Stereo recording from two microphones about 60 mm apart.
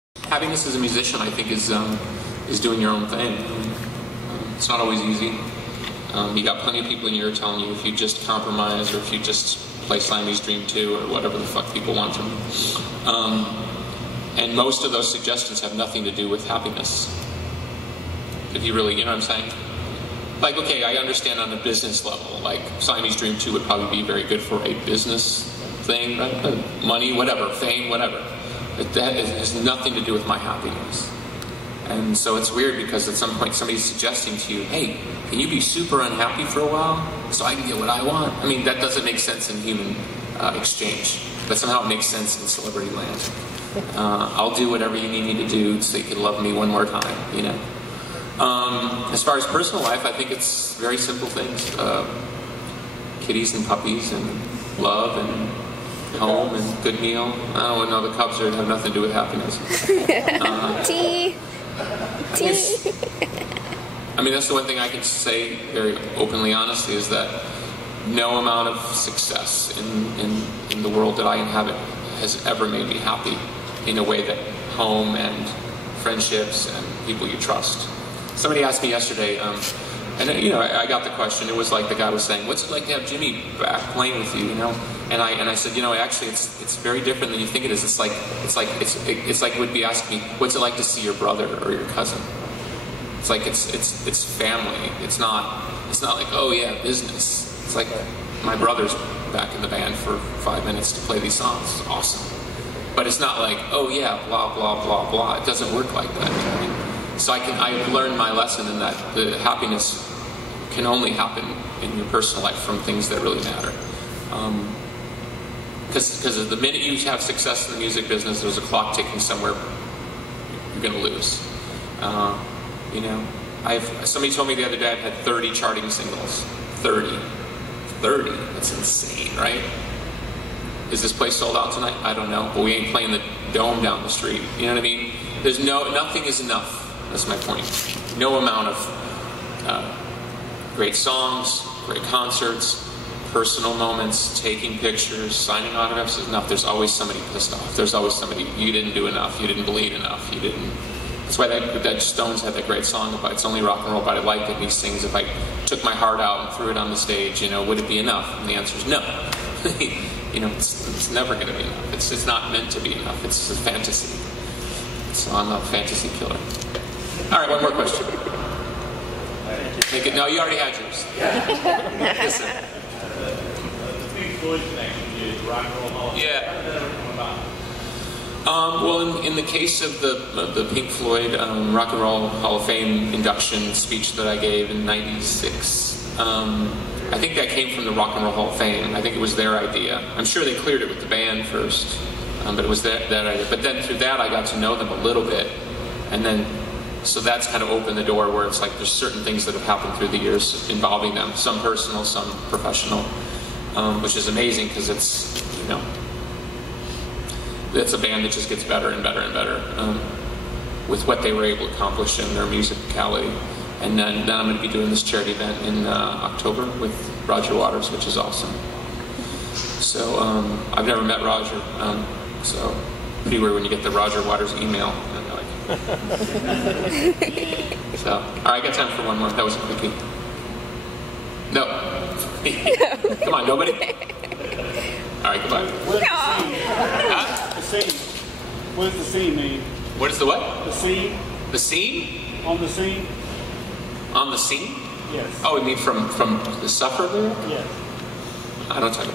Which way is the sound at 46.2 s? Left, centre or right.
Centre.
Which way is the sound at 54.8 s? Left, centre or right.
Centre.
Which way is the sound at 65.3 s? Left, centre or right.
Centre.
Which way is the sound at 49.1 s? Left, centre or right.
Right.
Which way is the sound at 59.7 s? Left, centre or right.
Centre.